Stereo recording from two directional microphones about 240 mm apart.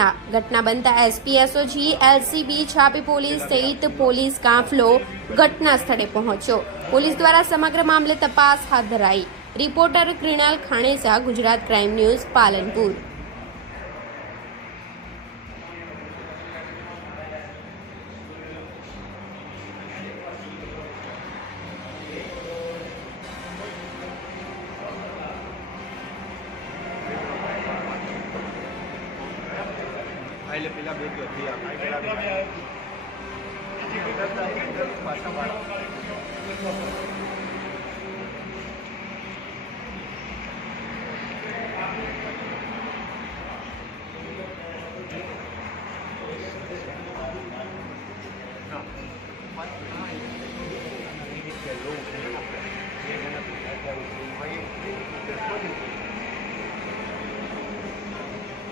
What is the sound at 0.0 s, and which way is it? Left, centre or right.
A woman's voice, centre.